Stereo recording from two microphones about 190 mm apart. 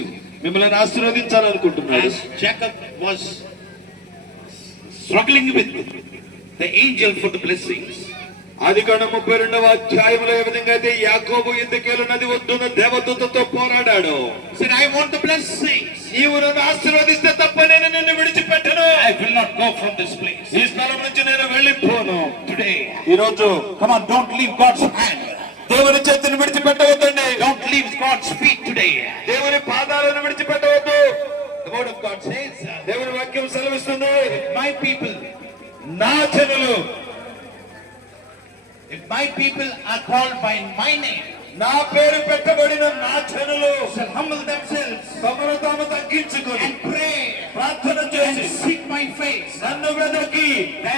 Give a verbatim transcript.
మిమ్మల్ని ఆశీర్వదించాలనుకుంటున్నాడు. Jacob was struggling with the angel for the blessings. ఆదికాండం ముప్పై రెండవ అధ్యాయంలో ఏ విధంగా అయితే యాకోబు ఎద్దకేలు నది ఒడ్డున దేవదూతతో పోరాడాడు. said I want the blessings. నీవు నన్ను ఆశీర్వదిస్తే తప్ప నేను నిన్ను విడిచిపెట్టను. I will not go from this place. ఈ స్థలం నుంచి నేను వెళ్ళిపోను. today ఈ రోజు come on, don't leave God's hand. దేవుని చేతిని విడిచిపెట్టవద్దండి. don't leave God's feet today. దేవుని పాదాలను విడిచిపెట్టవద్దు. the word of God says, దేవుని వాక్యం సెలవిస్తుంది, my people, నా జనులు, if my people are called by my name, నా పేరు పెట్టబడిన నా జనులు shall humble themselves, తమను తాము తగ్గించుకొని and pray, ప్రార్థన చేసి, seek my face, నన్ను వెదకి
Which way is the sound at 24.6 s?
45° right (ahead or behind).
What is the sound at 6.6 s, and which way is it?
A man's voice, 70° left (ahead or behind).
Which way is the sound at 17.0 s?
70° left (ahead or behind).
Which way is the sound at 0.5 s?
60° left (ahead or behind).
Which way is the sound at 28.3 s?
10° left (ahead or behind).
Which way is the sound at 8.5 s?
70° left (ahead or behind).